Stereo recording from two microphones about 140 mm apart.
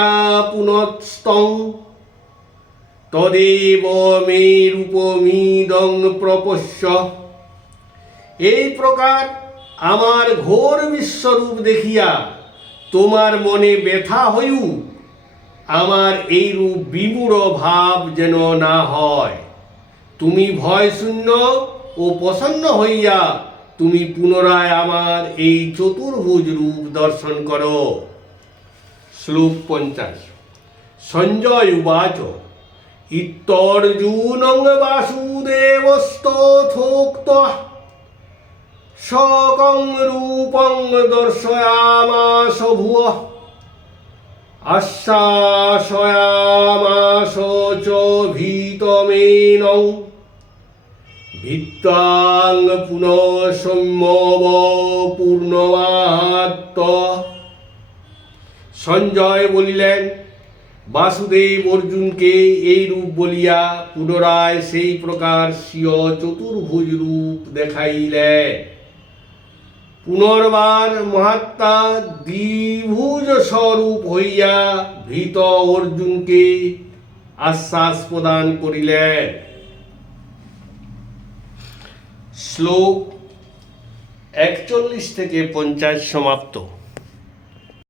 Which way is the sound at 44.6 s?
15° right (ahead or behind).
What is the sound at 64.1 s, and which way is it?
Mantra, 15° right (ahead or behind).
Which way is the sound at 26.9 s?
15° right (ahead or behind).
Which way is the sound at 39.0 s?
15° right (ahead or behind).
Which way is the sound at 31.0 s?
10° right (ahead or behind).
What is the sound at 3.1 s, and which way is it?
Mantra, 15° right (ahead or behind).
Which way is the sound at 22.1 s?
10° right (ahead or behind).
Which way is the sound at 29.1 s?
5° right (ahead or behind).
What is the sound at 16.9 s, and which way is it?
Mantra, 15° right (ahead or behind).